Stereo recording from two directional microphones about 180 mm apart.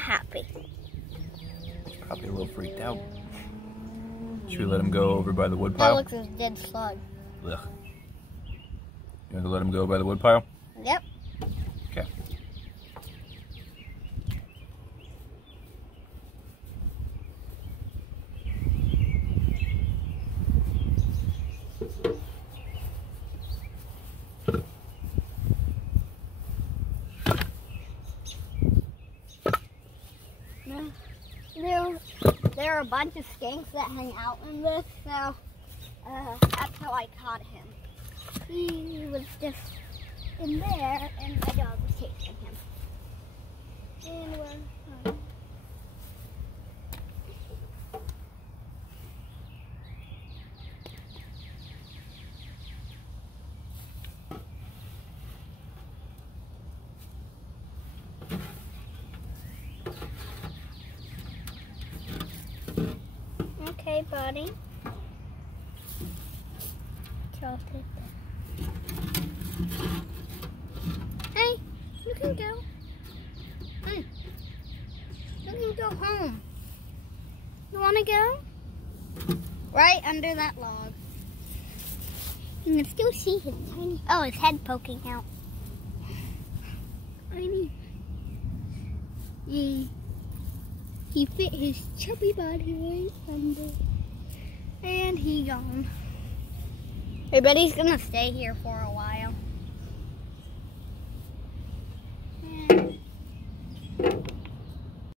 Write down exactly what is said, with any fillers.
Happy. Probably a little freaked out. Should we let him go over by the wood pile? That looks like a dead slug. Ugh. You want to let him go by the wood pile? Yep. Okay. There, there are a bunch of skinks that hang out in this, so uh, that's how I caught him. He was just in there, and my dog was chasing him. And we're, uh, okay, buddy. Chocolate. Hey, you can go. Hey, you can go home. You want to go? Right under that log. You can still see his tiny, oh, his head poking out. Tiny. Yeah. He fit his chubby body right under. And he gone. I bet he's gonna stay here for a while.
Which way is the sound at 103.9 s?
55° left (ahead or behind).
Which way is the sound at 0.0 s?
10° right (ahead or behind).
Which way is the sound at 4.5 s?
10° left (ahead or behind).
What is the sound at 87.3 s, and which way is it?
Speech, 50° left (ahead or behind).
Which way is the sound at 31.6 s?
Centre (ahead or behind).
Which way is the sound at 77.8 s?
55° left (ahead or behind).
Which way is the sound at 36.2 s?
5° left (ahead or behind).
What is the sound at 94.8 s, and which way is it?
Speech, 50° left (ahead or behind).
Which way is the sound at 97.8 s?
55° left (ahead or behind).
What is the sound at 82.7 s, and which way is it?
Speech, 45° left (ahead or behind).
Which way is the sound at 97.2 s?
25° left (ahead or behind).